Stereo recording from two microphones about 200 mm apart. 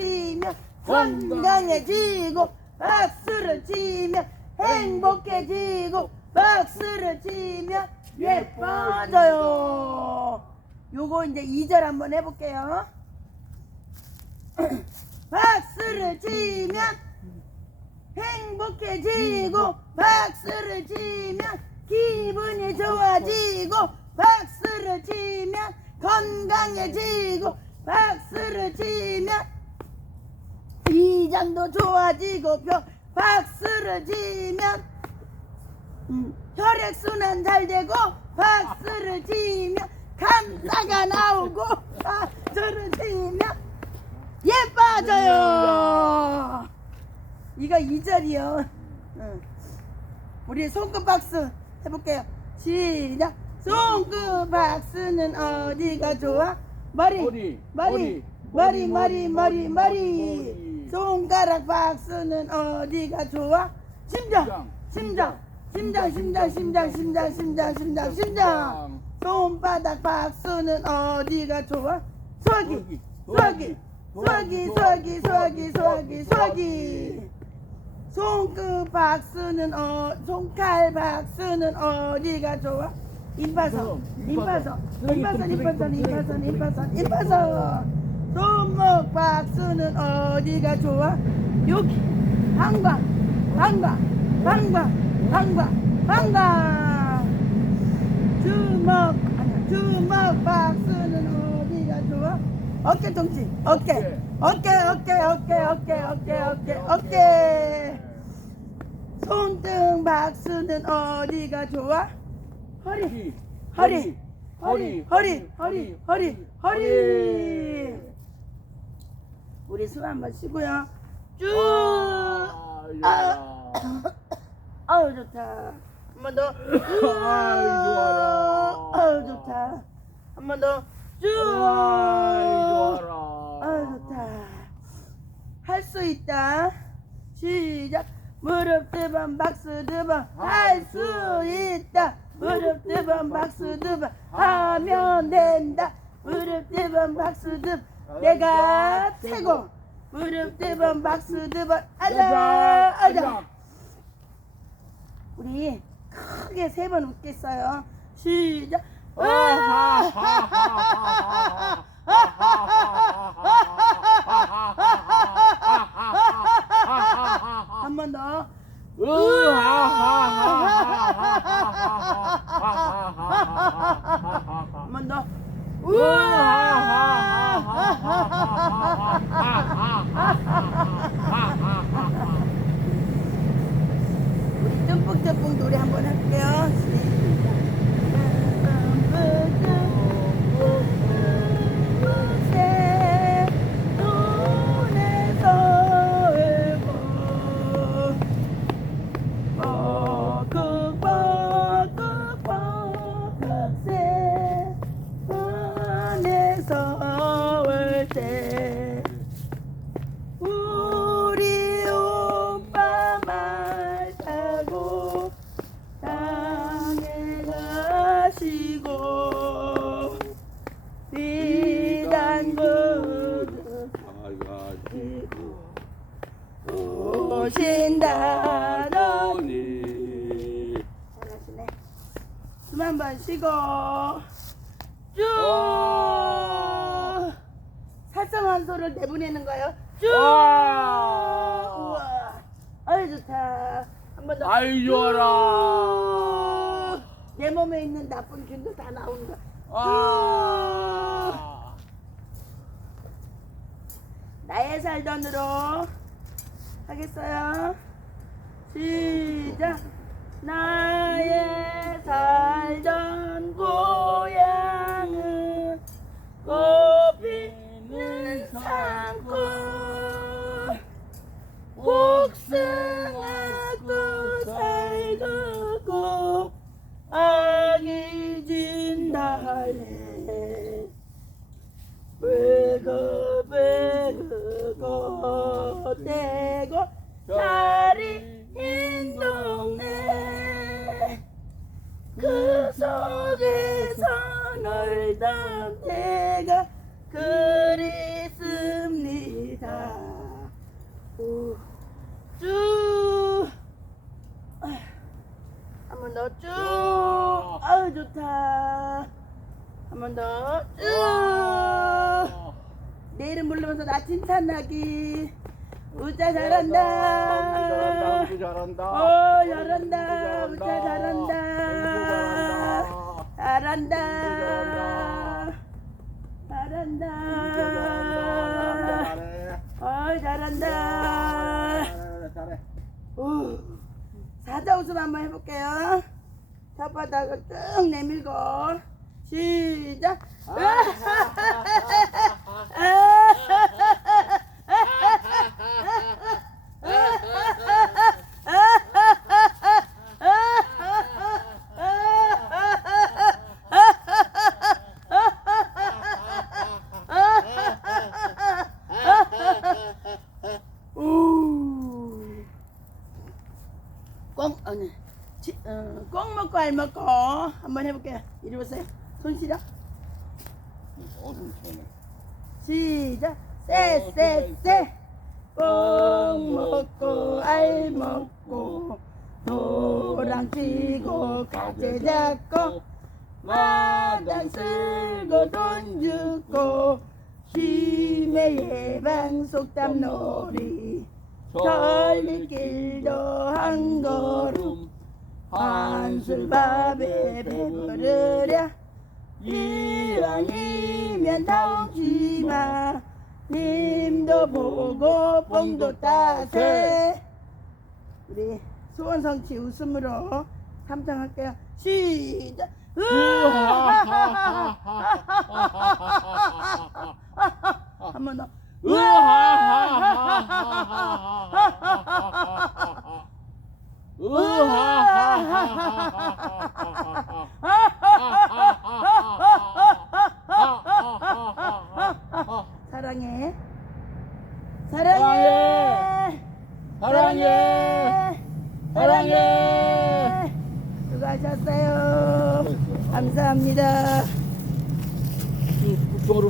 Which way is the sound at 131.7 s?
15° left (ahead or behind).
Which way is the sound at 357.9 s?
40° left (ahead or behind).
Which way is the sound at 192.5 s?
10° right (ahead or behind).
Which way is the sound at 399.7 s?
15° left (ahead or behind).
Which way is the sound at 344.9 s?
40° left (ahead or behind).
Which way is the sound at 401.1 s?
10° left (ahead or behind).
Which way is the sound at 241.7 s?
10° left (ahead or behind).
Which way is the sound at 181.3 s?
10° left (ahead or behind).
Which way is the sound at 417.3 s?
5° left (ahead or behind).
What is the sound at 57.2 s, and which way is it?
A man's voice, 10° left (ahead or behind).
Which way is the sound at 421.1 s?
25° left (ahead or behind).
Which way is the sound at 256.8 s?
10° right (ahead or behind).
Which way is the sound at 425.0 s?
5° left (ahead or behind).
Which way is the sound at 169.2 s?
5° right (ahead or behind).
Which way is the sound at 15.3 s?
15° right (ahead or behind).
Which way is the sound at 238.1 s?
10° right (ahead or behind).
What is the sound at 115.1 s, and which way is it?
Speech, 15° right (ahead or behind).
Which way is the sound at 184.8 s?
15° right (ahead or behind).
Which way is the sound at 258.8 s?
10° right (ahead or behind).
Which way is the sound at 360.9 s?
10° right (ahead or behind).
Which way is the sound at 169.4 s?
10° left (ahead or behind).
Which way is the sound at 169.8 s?
15° right (ahead or behind).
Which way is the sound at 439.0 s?
20° left (ahead or behind).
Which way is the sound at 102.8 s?
15° right (ahead or behind).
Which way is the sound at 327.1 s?
10° right (ahead or behind).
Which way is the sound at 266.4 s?
5° right (ahead or behind).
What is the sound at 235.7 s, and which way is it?
Emergency vehicle, 10° left (ahead or behind).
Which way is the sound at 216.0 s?
Centre (ahead or behind).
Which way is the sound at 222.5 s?
15° right (ahead or behind).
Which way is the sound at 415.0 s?
10° left (ahead or behind).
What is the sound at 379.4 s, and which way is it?
Mantra, 25° left (ahead or behind).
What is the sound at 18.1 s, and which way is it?
Speech, 15° right (ahead or behind).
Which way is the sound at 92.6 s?
10° right (ahead or behind).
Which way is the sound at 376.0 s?
10° left (ahead or behind).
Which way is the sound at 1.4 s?
15° right (ahead or behind).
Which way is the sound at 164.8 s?
15° right (ahead or behind).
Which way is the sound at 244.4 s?
10° left (ahead or behind).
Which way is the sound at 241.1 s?
10° right (ahead or behind).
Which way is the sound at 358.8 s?
40° left (ahead or behind).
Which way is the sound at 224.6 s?
5° right (ahead or behind).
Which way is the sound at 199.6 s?
5° right (ahead or behind).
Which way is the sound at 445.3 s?
40° left (ahead or behind).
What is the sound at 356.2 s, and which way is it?
Laughter, 35° left (ahead or behind).